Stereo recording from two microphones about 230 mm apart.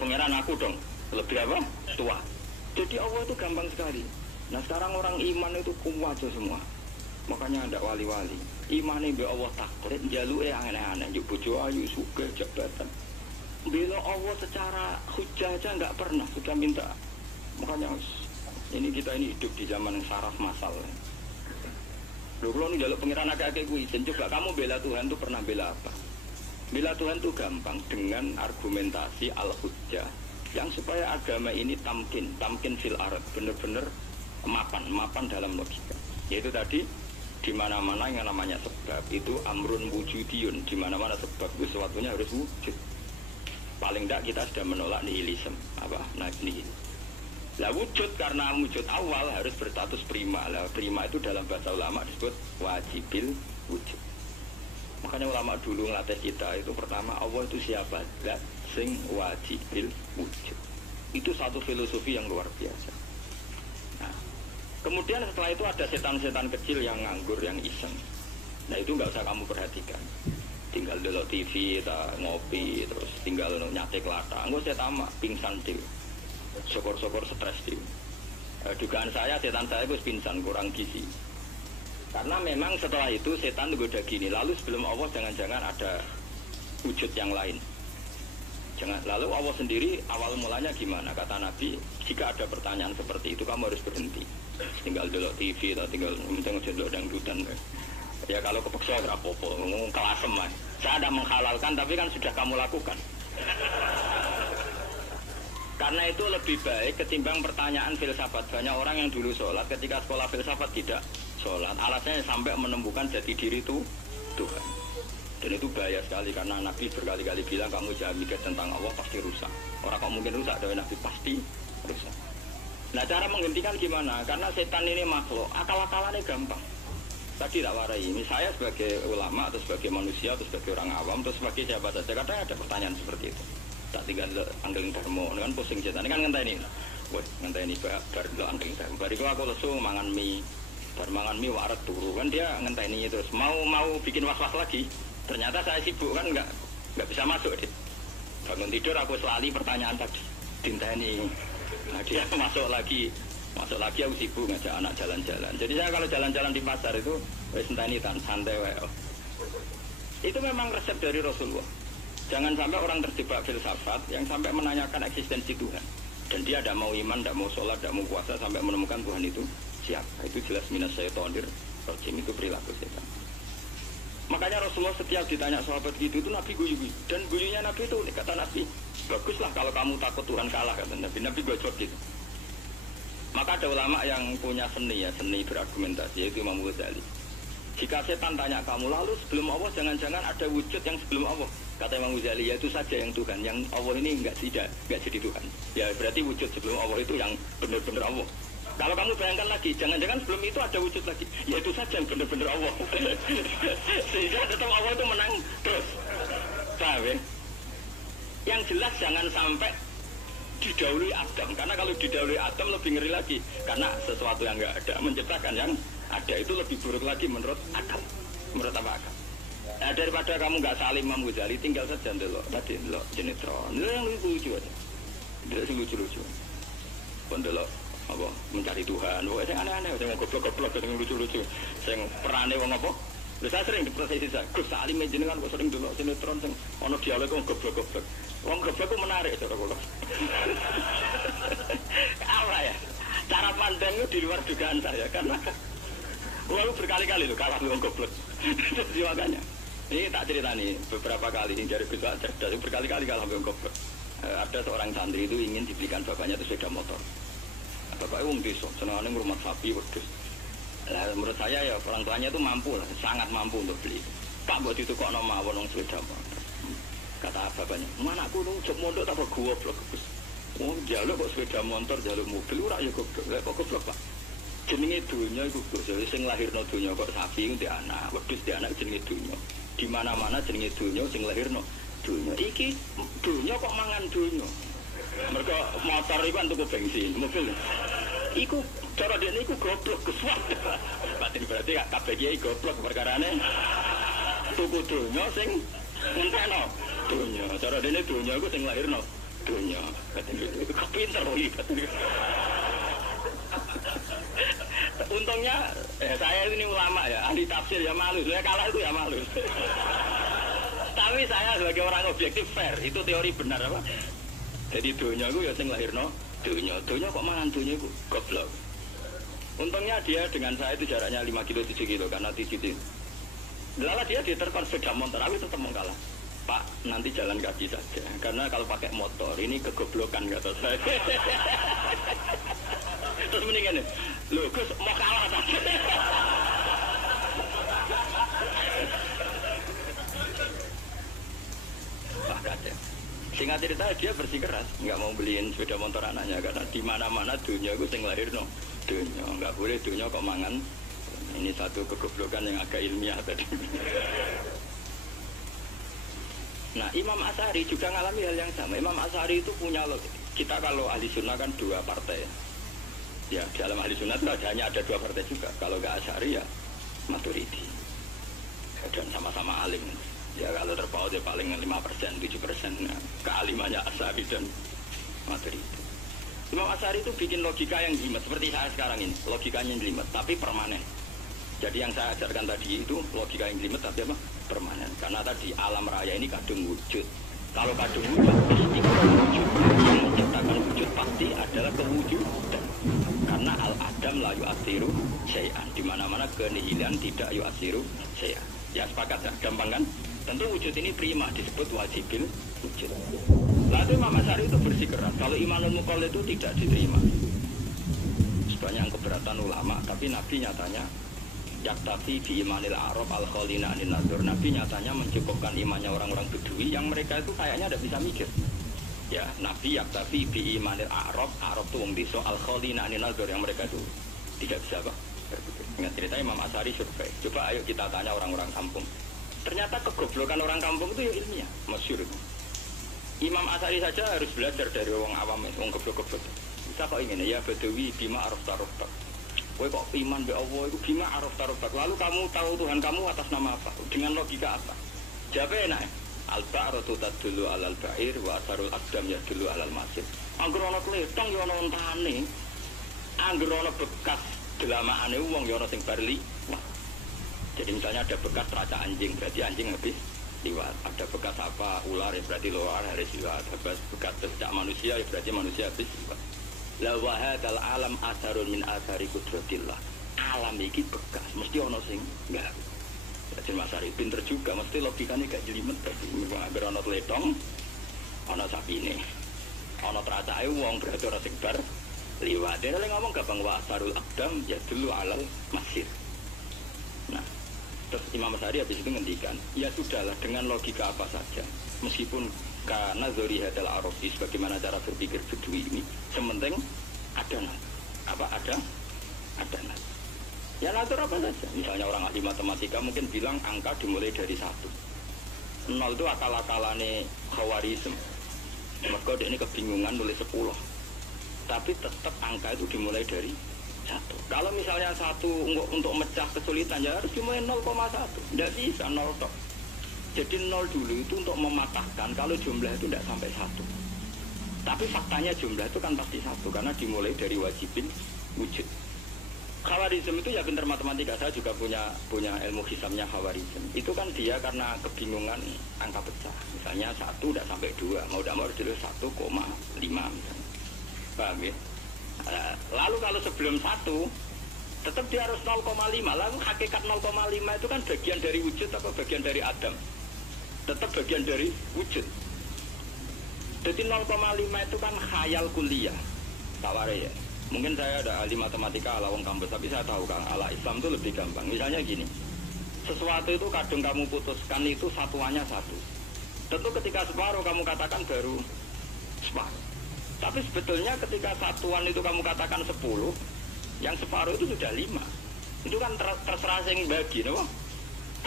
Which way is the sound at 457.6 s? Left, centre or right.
Left.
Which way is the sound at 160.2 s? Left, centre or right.
Left.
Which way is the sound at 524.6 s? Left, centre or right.
Left.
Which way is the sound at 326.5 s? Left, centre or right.
Left.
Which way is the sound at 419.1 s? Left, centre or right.
Left.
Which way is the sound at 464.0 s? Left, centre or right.
Left.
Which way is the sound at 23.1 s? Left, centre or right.
Left.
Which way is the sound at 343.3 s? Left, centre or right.
Left.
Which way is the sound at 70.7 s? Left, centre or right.
Left.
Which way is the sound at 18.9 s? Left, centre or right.
Left.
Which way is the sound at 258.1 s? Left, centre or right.
Left.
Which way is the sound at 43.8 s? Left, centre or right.
Left.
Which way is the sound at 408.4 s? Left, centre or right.
Left.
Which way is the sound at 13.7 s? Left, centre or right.
Left.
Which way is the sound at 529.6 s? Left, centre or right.
Left.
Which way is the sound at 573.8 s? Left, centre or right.
Left.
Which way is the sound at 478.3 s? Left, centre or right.
Left.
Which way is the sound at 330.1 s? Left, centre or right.
Left.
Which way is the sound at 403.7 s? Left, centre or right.
Left.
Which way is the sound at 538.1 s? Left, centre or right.
Left.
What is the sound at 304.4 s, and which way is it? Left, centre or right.
Speech, left.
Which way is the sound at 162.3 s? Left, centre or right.
Left.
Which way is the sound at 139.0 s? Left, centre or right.
Left.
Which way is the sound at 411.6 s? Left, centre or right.
Left.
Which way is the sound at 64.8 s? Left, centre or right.
Left.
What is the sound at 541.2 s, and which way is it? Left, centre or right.
Speech, left.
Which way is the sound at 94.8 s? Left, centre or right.
Left.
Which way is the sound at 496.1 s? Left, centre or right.
Left.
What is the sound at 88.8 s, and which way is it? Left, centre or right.
Speech, left.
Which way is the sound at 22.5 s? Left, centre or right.
Left.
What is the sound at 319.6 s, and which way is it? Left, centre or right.
Speech, left.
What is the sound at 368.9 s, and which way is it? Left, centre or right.
Speech, left.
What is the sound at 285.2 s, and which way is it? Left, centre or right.
Speech, left.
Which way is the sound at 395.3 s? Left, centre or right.
Left.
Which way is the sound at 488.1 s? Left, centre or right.
Left.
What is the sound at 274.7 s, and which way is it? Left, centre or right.
Speech, left.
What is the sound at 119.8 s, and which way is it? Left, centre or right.
Speech, left.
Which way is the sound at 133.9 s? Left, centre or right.
Left.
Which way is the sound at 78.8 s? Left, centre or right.
Left.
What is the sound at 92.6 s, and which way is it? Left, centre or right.
Speech, left.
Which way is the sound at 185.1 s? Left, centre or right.
Left.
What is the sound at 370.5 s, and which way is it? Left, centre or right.
Speech, left.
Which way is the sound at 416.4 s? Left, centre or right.
Left.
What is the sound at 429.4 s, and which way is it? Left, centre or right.
Speech, left.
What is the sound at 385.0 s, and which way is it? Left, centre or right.
Speech, left.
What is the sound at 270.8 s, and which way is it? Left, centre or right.
Speech, left.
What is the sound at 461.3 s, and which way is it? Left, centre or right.
Speech, left.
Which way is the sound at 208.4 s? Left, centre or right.
Left.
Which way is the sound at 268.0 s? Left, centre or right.
Left.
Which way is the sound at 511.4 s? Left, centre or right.
Left.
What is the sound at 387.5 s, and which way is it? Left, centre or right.
Speech, left.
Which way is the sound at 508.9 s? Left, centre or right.
Left.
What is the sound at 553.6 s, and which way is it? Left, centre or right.
Speech, left.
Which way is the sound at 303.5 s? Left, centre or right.
Left.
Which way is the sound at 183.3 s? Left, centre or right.
Left.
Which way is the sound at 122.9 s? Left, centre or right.
Left.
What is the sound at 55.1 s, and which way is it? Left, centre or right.
Speech, left.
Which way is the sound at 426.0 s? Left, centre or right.
Left.